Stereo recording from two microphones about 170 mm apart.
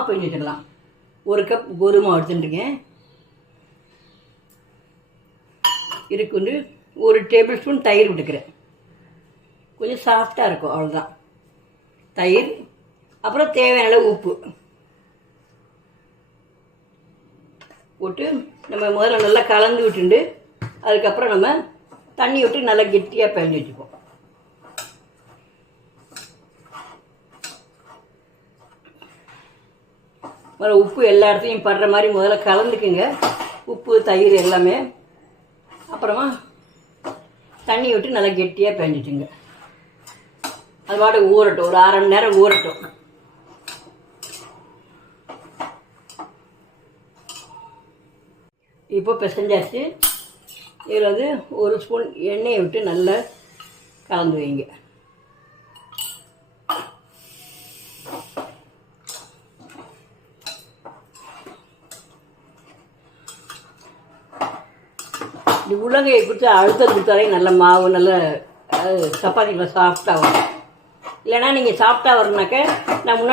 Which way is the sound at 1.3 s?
40° right (ahead or behind).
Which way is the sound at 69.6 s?
20° right (ahead or behind).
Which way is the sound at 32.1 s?
20° right (ahead or behind).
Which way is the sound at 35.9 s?
20° right (ahead or behind).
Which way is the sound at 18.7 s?
40° right (ahead or behind).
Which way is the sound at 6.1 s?
60° right (ahead or behind).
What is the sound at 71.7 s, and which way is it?
A woman's voice, 20° right (ahead or behind).